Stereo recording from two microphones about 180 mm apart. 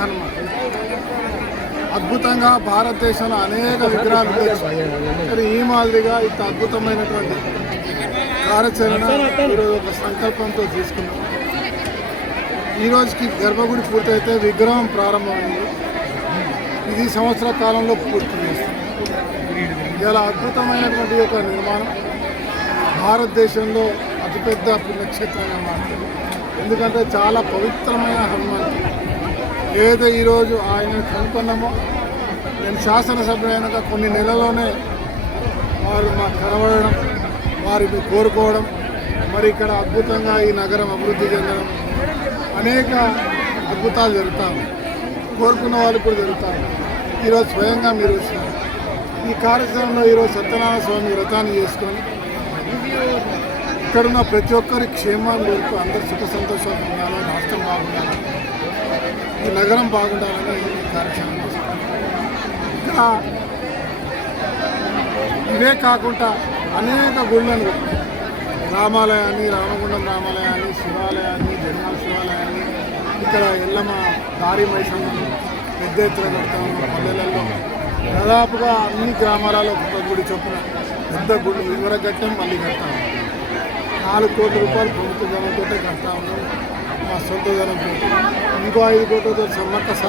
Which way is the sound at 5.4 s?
15° left (ahead or behind).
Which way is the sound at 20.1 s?
15° left (ahead or behind).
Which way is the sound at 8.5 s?
20° left (ahead or behind).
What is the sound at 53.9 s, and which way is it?
Speech, 35° left (ahead or behind).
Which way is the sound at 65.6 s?
15° left (ahead or behind).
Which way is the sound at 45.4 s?
20° left (ahead or behind).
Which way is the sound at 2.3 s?
20° left (ahead or behind).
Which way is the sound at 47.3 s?
20° left (ahead or behind).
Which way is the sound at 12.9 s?
20° left (ahead or behind).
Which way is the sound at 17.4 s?
20° left (ahead or behind).